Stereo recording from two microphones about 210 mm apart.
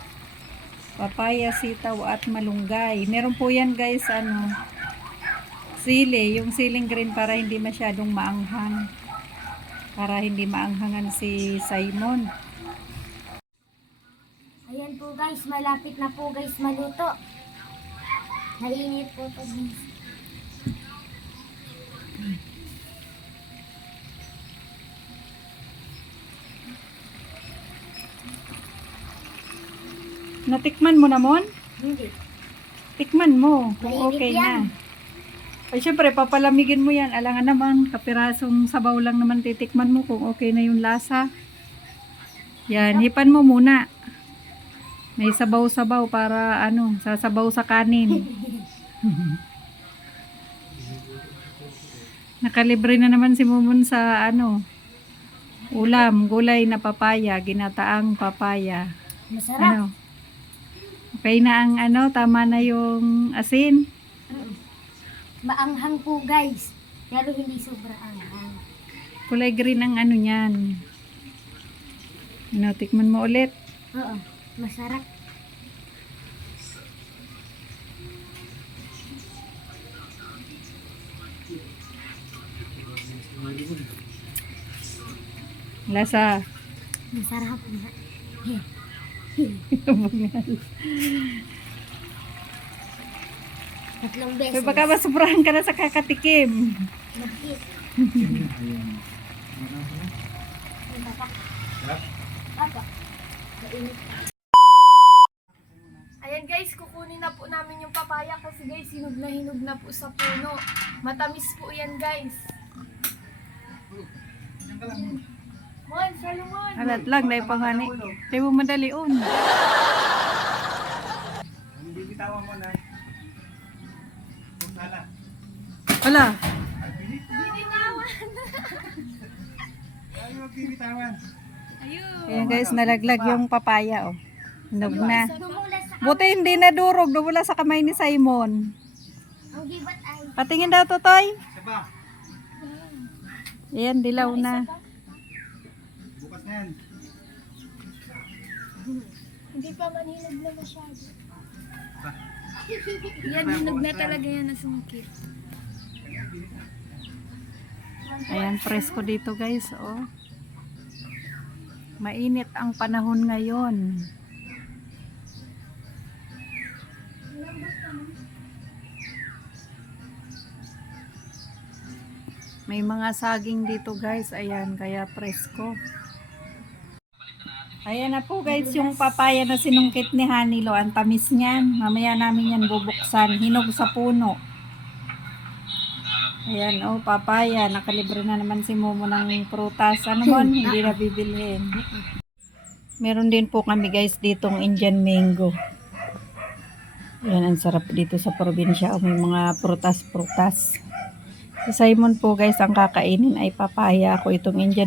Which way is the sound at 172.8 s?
Centre (ahead or behind).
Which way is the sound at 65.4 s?
20° left (ahead or behind).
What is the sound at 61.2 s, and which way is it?
Speech, centre (ahead or behind).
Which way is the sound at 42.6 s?
Centre (ahead or behind).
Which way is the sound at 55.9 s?
Centre (ahead or behind).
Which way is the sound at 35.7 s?
5° right (ahead or behind).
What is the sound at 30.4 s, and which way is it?
Speech, 5° right (ahead or behind).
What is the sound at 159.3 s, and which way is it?
A woman's voice, 5° left (ahead or behind).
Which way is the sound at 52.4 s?
Centre (ahead or behind).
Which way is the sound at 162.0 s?
10° left (ahead or behind).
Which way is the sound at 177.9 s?
5° right (ahead or behind).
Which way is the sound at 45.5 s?
5° right (ahead or behind).